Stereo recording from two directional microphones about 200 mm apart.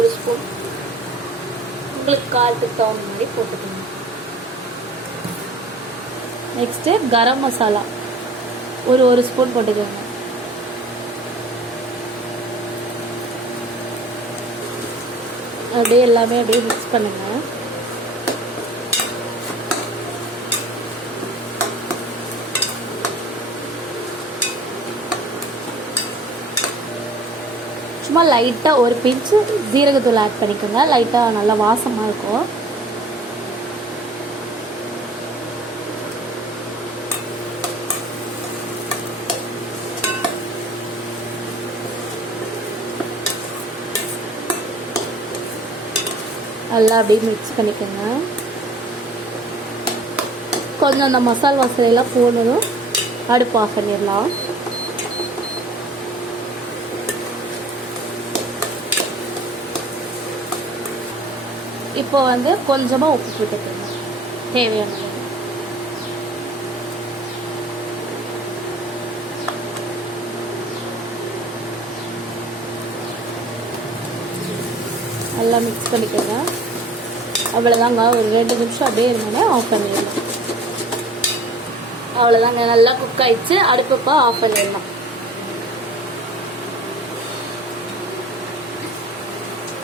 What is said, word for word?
ஒரு ஸ்பூன் உங்களுக்கு காரத்துக்கு தகுந்த மாதிரி போட்டுக்கணும். நெக்ஸ்ட்டு கரம் மசாலா ஒரு ஒரு ஸ்பூன் போட்டுக்கோங்க. அப்படியே எல்லாமே அப்படியே மிக்ஸ் பண்ணுங்க. சும்மா லைட்டாக ஒரு பிஞ்சு ஜீரகத்தூள் ஆட் பண்ணிக்கோங்க. லைட்டாக நல்லா வாசமாக இருக்கும். நல்லா அப்படியே மிக்ஸ் பண்ணிக்கோங்க. கொஞ்சம் அந்த மசாலா வாசனையெல்லாம் போனதும் அடுப்பு ஆஃப் பண்ணிடலாம். இப்போ வந்து கொஞ்சமாக உப்பு போட்டுக்கோங்க தேவையான. நல்லா மிக்ஸ் பண்ணிக்கோங்க. அவ்வளோதாங்க. ஒரு ரெண்டு நிமிஷம் அப்படியே இருந்தோன்னே ஆஃப் பண்ணிடலாம். அவ்வளோதாங்க, நல்லா குக் ஆயிடுச்சு. அடுப்பப்போ ஆஃப் பண்ணிடலாம்.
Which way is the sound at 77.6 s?
20° right (ahead or behind).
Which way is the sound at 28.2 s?
20° right (ahead or behind).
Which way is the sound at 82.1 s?
25° right (ahead or behind).